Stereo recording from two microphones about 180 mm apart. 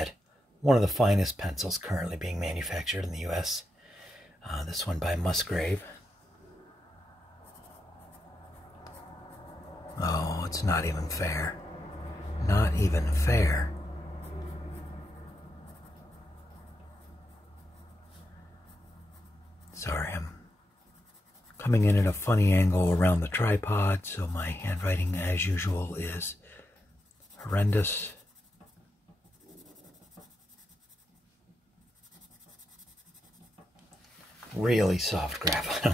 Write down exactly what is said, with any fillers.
one of the finest pencils currently being manufactured in the U S Uh, this one by Musgrave. Oh, it's not even fair. Not even fair. Sorry, I'm coming in at a funny angle around the tripod, so my handwriting, as usual, is horrendous. Really soft graphite.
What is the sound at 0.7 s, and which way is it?
Speech, centre (ahead or behind).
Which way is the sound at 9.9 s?
20° left (ahead or behind).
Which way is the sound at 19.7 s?
15° left (ahead or behind).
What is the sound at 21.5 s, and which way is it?
Speech, 15° left (ahead or behind).